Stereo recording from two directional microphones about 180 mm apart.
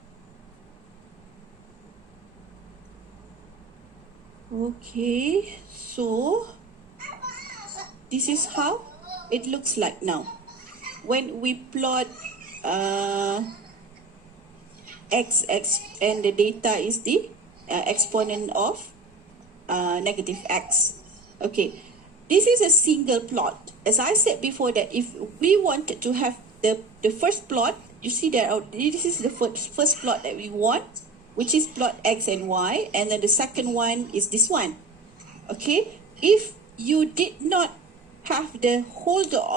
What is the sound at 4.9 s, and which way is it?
Speech, 50° right (ahead or behind).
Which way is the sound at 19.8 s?
50° right (ahead or behind).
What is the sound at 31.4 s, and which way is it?
A woman's voice, 50° right (ahead or behind).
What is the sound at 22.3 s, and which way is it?
A woman's voice, 50° right (ahead or behind).